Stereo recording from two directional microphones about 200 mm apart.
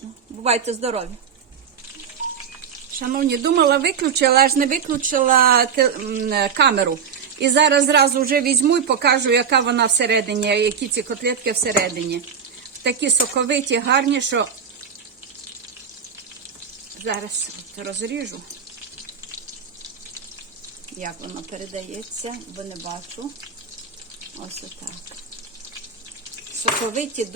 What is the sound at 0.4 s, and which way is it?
Speech, 30° right (ahead or behind).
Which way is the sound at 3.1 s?
50° right (ahead or behind).